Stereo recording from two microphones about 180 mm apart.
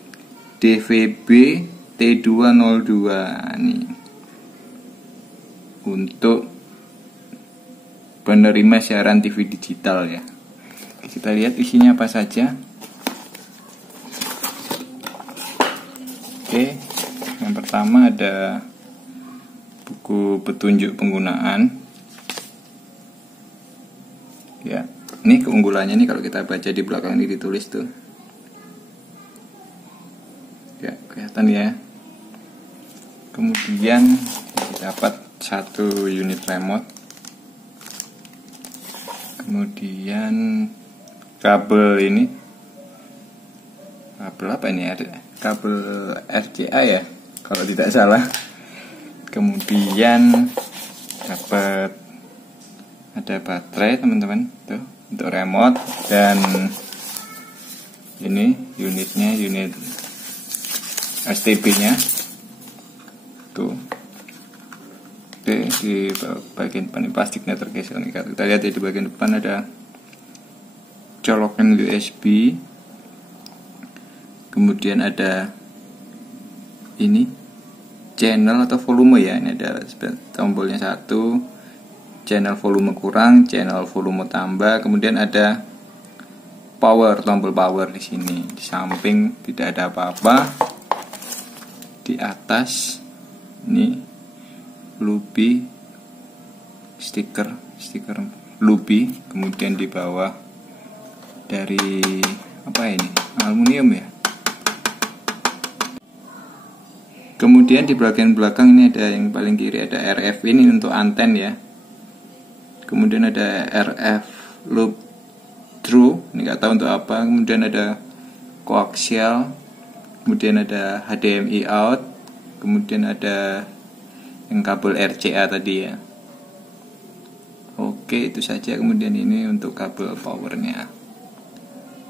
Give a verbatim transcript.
D V B T dua nol dua nih. Untuk penerima siaran T V digital ya. Kita lihat isinya apa saja. Oke, yang pertama ada buku petunjuk penggunaan. Ya, ini keunggulannya nih kalau kita baca di belakang ini ditulis tuh. Ya, kelihatan ya. Kemudian dapat satu unit remote. Kemudian kabel ini, kabel apa ini, ada kabel R C A ya kalau tidak salah. Kemudian dapat ada baterai teman-teman tuh untuk remote, dan ini unitnya, unit S T B nya tuh. Oke, di bagian depan ini plastiknya tergeser nih. Kita lihat di bagian depan ada colokan U S B. Kemudian ada ini channel atau volume ya. Ini ada tombolnya satu, channel volume kurang, channel volume tambah. Kemudian ada power, tombol power di sini. Di samping tidak ada apa-apa. Di atas ini Luby stiker, stiker Luby. Kemudian di bawah dari apa ini, aluminium ya. Kemudian di bagian belakang ini ada yang paling kiri ada R F, ini untuk anten ya. Kemudian ada R F loop through, ini nggak tahu untuk apa. Kemudian ada coaxial, kemudian ada H D M I out, kemudian ada yang kabel R C A tadi ya. Oke, itu saja. Kemudian ini untuk kabel powernya.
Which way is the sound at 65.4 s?
5° left (ahead or behind).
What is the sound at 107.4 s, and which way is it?
Speech, 5° right (ahead or behind).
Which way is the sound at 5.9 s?
5° left (ahead or behind).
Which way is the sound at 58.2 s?
Centre (ahead or behind).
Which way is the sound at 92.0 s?
Centre (ahead or behind).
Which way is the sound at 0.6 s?
Centre (ahead or behind).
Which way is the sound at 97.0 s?
Centre (ahead or behind).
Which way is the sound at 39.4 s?
Centre (ahead or behind).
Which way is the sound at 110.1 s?
5° right (ahead or behind).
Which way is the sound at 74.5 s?
Centre (ahead or behind).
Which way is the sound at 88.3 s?
Centre (ahead or behind).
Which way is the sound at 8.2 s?
10° left (ahead or behind).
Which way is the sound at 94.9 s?
Centre (ahead or behind).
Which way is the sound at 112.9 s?
5° right (ahead or behind).